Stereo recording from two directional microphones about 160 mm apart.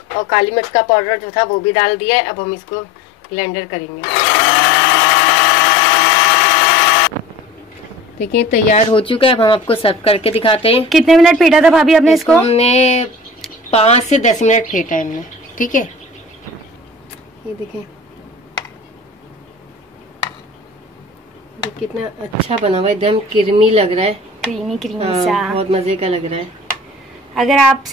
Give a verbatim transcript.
और काली मिर्च का पाउडर जो था वो भी डाल दिया है। अब हम इसको ब्लेंडर करेंगे। देखिए तैयार हो चुका है। अब हम आपको सर्व करके दिखाते हैं। कितने मिनट फेंटा था भाभी आपने इसको? हमने पाँच से दस मिनट फेंटा है हमने। ठीक है, ये देखें कितना अच्छा बना हुआ है, एकदम क्रीमी लग रहा है। क्रीमी क्रीमी सा, बहुत मजे का लग रहा है। अगर आप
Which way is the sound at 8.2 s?
50° left (ahead or behind).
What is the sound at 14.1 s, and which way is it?
A woman's voice, 45° left (ahead or behind).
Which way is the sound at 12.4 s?
45° left (ahead or behind).